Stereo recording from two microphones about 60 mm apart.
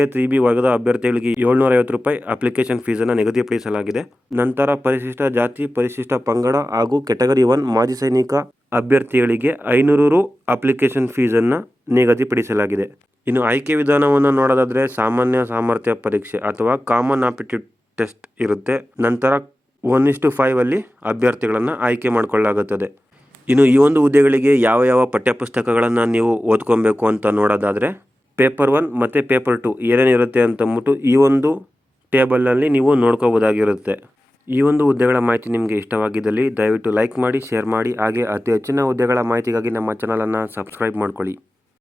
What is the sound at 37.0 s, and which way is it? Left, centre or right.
Speech, centre.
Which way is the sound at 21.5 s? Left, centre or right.
Right.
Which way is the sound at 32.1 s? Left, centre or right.
Right.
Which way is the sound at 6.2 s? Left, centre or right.
Right.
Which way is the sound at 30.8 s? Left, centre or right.
Right.